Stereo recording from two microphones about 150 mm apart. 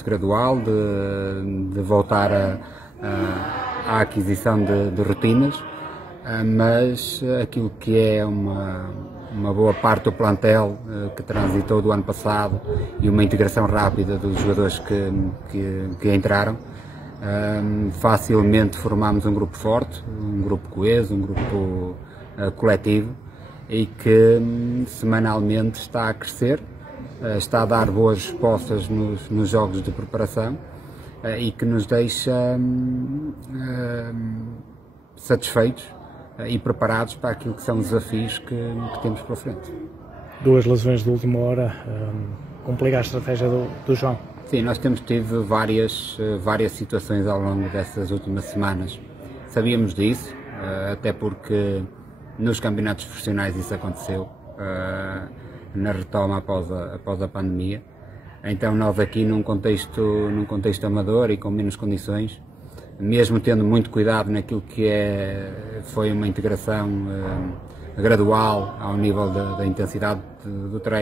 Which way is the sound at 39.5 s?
15° right (ahead or behind).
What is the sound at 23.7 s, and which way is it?
A man's voice, 15° right (ahead or behind).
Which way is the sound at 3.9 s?
5° right (ahead or behind).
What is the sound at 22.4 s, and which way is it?
Speech, 15° right (ahead or behind).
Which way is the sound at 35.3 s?
15° right (ahead or behind).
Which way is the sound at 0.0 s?
15° right (ahead or behind).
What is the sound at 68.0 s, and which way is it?
Speech, 15° right (ahead or behind).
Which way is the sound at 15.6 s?
15° right (ahead or behind).